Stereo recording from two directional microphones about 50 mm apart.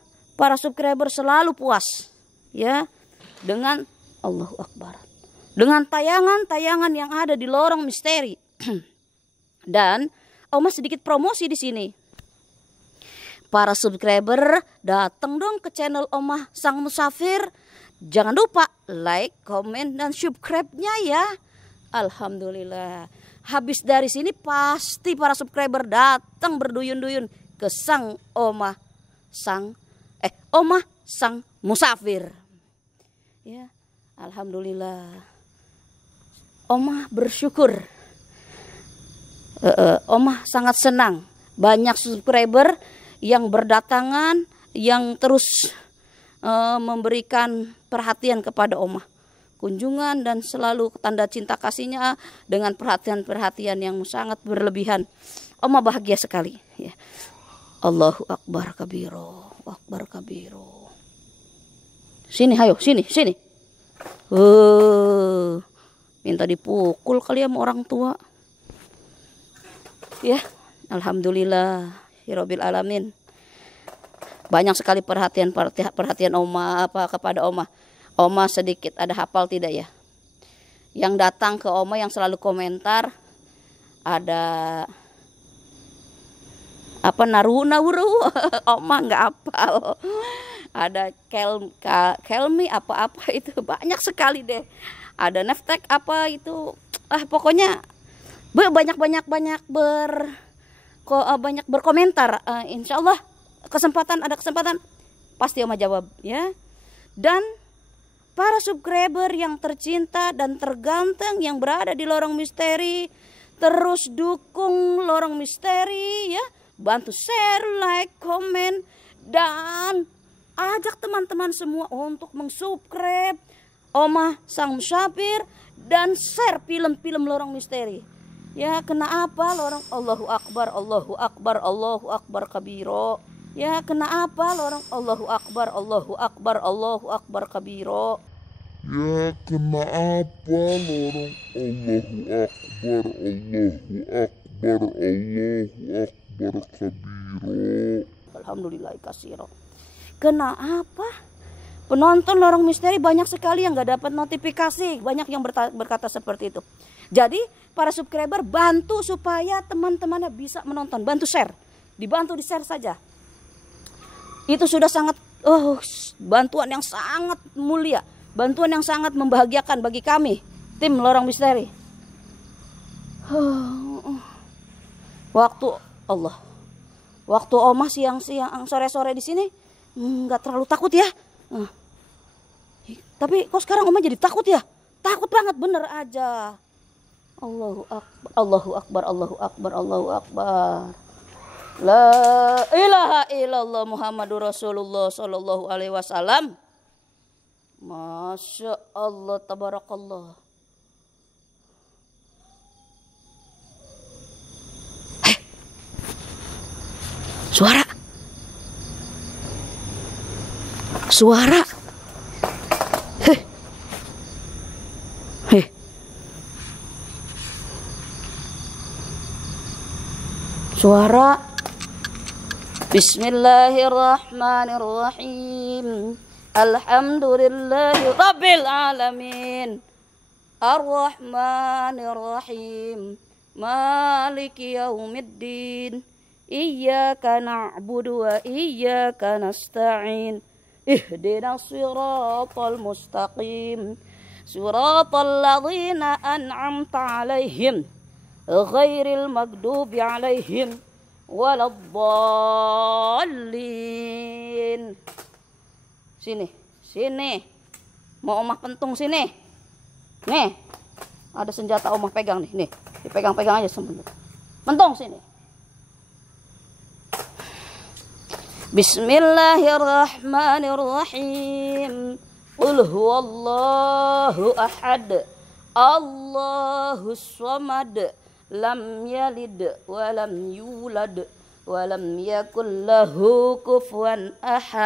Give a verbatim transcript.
para subscriber selalu puas ya dengan Allahu Akbar, dengan tayangan-tayangan yang ada di lorong misteri. Dan Oma sedikit promosi di sini. Para subscriber datang dong ke channel Oma Sang Musafir. Jangan lupa like, komen, dan subscribe-nya ya. Alhamdulillah. Habis dari sini pasti para subscriber datang berduyun-duyun ke Sang Oma Sang eh Oma Sang Musafir. Ya, alhamdulillah. Oma bersyukur. Uh, uh, Oma sangat senang. Banyak subscriber yang berdatangan, yang terus uh, memberikan perhatian kepada Oma, kunjungan dan selalu tanda cinta kasihnya dengan perhatian-perhatian yang sangat berlebihan. Oma bahagia sekali ya. Allahu Akbar kabiro, Akbar kabiro. Sini hayo, sini, sini. Uh, minta dipukul kali ya sama orang tua. Ya, alhamdulillah. Rabbil alamin. Banyak sekali perhatian perhatian Oma apa kepada Oma. Oma sedikit ada hafal tidak ya? Yang datang ke Oma yang selalu komentar ada apa naru nauru Oma nggak hafal. Ada kel kelmi apa-apa itu banyak sekali deh. Ada neftek apa itu ah pokoknya banyak banyak banyak ber kok banyak berkomentar. uh, Insya Allah kesempatan ada kesempatan pasti Oma jawab ya. Dan para subscriber yang tercinta dan terganteng yang berada di lorong misteri, terus dukung lorong misteri ya, bantu share, like, komen, dan ajak teman-teman semua untuk mensubscribe Oma Sang Musafir dan share film-film lorong misteri. Ya, kena apa lorong Allahu Akbar, Allahu Akbar, Allahu Akbar kabiro. Ya, kena apa lorong Allahu Akbar, Allahu Akbar, Allahu Akbar kabiro. Ya, kena apa lorong Allahu Akbar, Allahu Akbar, Allahu Akbar kabiro. Alhamdulillah kasiro. Kena apa? Penonton lorong misteri banyak sekali yang gak dapat notifikasi. Banyak yang berkata seperti itu. Jadi para subscriber bantu supaya teman-temannya bisa menonton. Bantu share. Dibantu di share saja. Itu sudah sangat oh, bantuan yang sangat mulia. Bantuan yang sangat membahagiakan bagi kami. Tim lorong misteri. Waktu Allah. Waktu Oma siang-siang sore-sore di sini nggak terlalu takut ya. Tapi kok sekarang Oma jadi takut ya? Takut banget bener aja. Allahu Akbar, Allahu Akbar, Allahu Akbar, Allahu Akbar. La ilaha illallah Muhammadur Rasulullah sallallahu alaihi wasallam. Masya Allah, tabarakallah. Eh, suara, suara. Heh, heh. Suara. Bismillahirrahmanirrahim. Alhamdulillahi Rabbil Alamin. Ar-Rahmanirrahim. Maliki yaumiddin. Iyyaka na'budu wa iyyaka nasta'in. Ihdinas siratal mustaqim. Siratal ladzina an'amta 'alaihim ghairil maghdubi 'alaihim waladdallin. Sini, sini. Mau Omah pentung sini. Nih. Ada senjata Omah pegang nih, nih. Dipegang-pegang aja sebentar. Pentung sini. Bismillahirrahmanirrahim. Qul huwallahu ahad. Allahus samad. Lam yalid wa lam yulad wa lam yakul lahu kufuwan ahad.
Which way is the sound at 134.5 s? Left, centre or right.
Centre.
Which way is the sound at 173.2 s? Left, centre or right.
Left.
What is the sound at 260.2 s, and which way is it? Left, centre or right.
Speech, right.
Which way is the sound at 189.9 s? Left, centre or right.
Left.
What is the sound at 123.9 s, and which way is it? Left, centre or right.
A woman's voice, left.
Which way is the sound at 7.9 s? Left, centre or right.
Centre.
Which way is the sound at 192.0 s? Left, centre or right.
Centre.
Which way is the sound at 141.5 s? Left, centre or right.
Left.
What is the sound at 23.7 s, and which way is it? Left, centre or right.
Speech, centre.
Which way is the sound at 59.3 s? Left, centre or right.
Centre.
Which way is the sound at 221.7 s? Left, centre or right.
Centre.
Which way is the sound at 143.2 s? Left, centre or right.
Left.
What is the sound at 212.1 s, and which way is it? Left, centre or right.
Cricket, centre.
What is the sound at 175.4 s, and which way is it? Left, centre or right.
A woman's voice, centre.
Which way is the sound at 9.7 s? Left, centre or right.
Left.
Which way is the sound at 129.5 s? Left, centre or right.
Centre.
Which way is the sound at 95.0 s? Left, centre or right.
Left.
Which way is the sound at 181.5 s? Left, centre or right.
Centre.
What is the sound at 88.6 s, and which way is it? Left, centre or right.
Speech, left.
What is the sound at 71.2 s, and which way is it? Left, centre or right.
Speech, centre.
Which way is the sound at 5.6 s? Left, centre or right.
Left.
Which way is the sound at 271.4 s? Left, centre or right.
Centre.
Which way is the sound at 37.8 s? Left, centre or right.
Left.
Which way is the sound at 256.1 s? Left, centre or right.
Right.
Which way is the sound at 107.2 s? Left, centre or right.
Left.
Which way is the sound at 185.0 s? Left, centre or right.
Left.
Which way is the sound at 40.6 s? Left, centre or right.
Centre.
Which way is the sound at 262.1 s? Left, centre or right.
Right.